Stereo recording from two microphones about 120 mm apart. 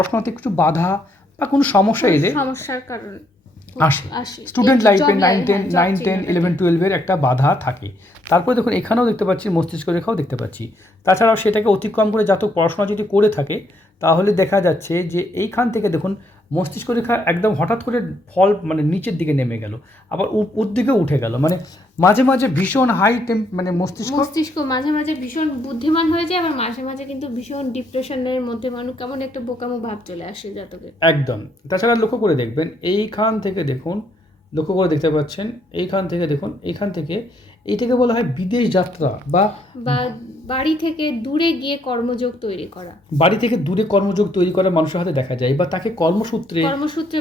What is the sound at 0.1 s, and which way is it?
A woman's voice, 20° left (ahead or behind).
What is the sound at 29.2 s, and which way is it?
Speech, 80° left.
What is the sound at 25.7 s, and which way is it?
A woman's voice, 50° left (ahead or behind).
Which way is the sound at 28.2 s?
45° left (ahead or behind).